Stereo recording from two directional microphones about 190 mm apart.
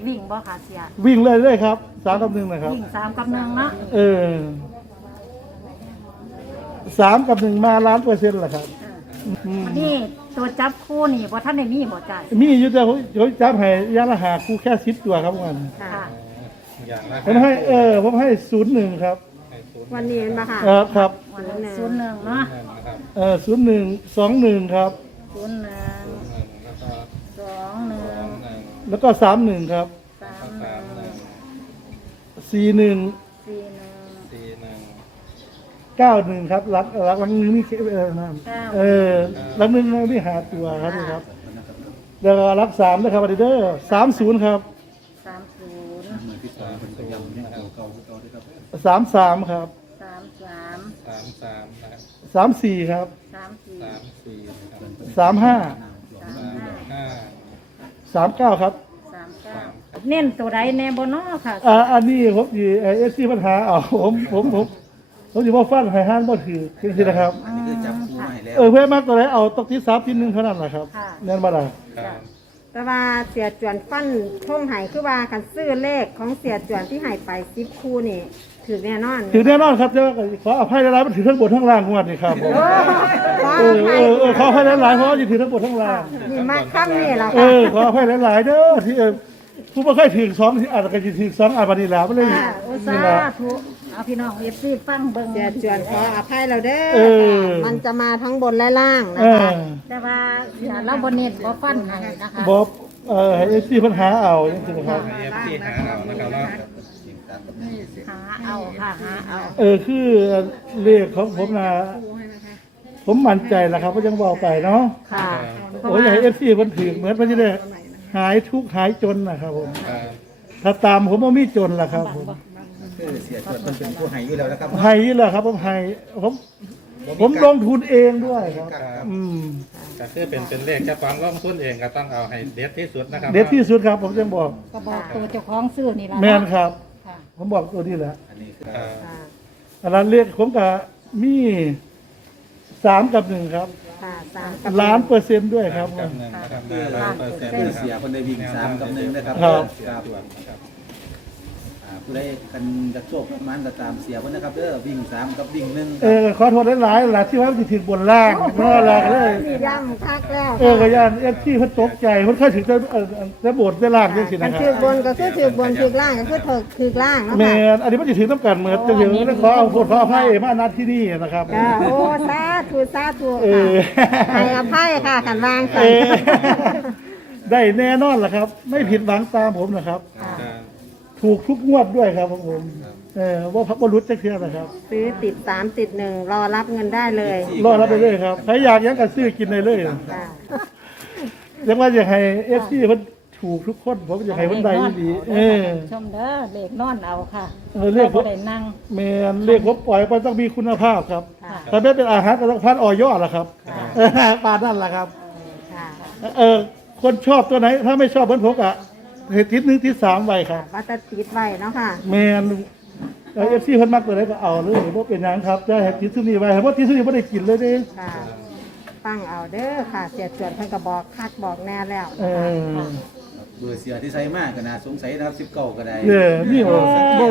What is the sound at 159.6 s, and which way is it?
Speech, 15° left (ahead or behind).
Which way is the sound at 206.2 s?
5° right (ahead or behind).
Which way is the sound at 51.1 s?
65° right (ahead or behind).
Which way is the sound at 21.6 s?
10° left (ahead or behind).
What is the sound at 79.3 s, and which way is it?
Speech, 5° right (ahead or behind).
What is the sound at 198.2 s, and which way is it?
A woman's voice, 25° right (ahead or behind).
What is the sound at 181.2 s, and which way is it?
Speech, 10° right (ahead or behind).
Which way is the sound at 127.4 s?
10° right (ahead or behind).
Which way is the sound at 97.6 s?
20° left (ahead or behind).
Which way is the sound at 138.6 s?
Centre (ahead or behind).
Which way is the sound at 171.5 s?
5° left (ahead or behind).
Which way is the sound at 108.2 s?
15° right (ahead or behind).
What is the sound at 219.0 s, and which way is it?
Speech, 15° left (ahead or behind).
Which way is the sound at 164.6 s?
15° left (ahead or behind).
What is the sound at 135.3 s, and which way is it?
Speech, 30° right (ahead or behind).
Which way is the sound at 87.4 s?
5° right (ahead or behind).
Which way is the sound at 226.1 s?
10° right (ahead or behind).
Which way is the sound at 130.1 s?
60° right (ahead or behind).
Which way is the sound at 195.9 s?
25° right (ahead or behind).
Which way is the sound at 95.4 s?
45° left (ahead or behind).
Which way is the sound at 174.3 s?
5° left (ahead or behind).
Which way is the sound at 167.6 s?
5° right (ahead or behind).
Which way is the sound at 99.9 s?
20° right (ahead or behind).